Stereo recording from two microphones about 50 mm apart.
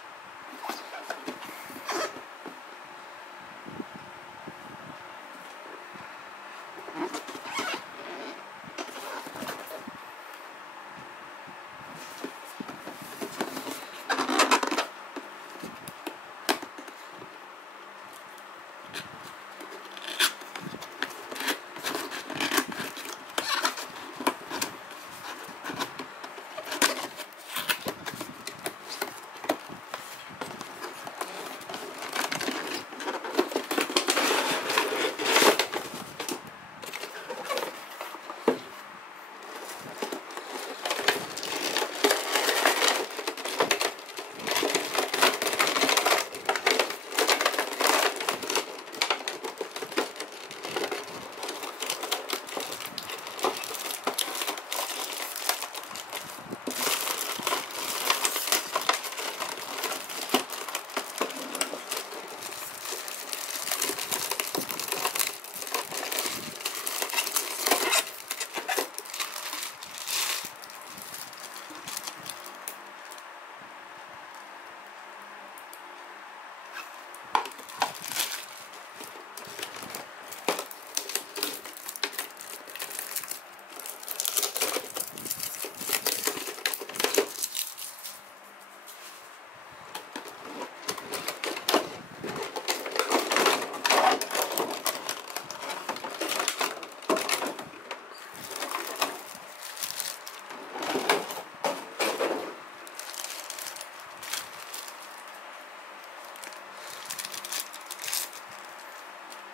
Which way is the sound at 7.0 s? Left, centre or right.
Centre.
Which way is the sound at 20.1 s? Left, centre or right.
Centre.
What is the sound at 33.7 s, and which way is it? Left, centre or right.
Typewriter, centre.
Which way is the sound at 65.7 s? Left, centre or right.
Centre.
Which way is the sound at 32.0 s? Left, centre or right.
Centre.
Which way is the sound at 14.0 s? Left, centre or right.
Centre.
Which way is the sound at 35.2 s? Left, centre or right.
Centre.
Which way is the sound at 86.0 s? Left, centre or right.
Centre.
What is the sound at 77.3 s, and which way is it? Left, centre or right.
Chopping, centre.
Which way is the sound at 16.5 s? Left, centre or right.
Centre.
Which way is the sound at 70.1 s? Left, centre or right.
Centre.